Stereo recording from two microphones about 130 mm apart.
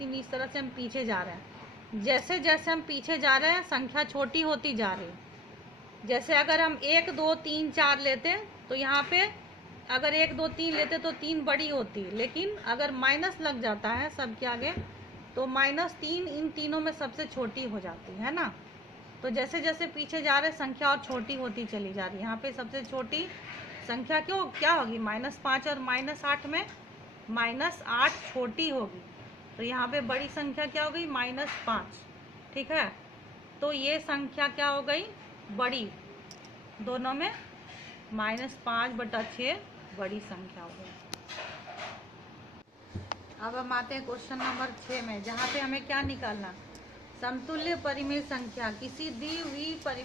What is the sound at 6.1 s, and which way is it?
A woman's voice, 35° right (ahead or behind).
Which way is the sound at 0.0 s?
35° right (ahead or behind).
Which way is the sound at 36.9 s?
15° right (ahead or behind).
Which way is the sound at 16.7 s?
30° right (ahead or behind).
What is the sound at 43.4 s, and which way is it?
A woman's voice, 10° left (ahead or behind).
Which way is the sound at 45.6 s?
15° left (ahead or behind).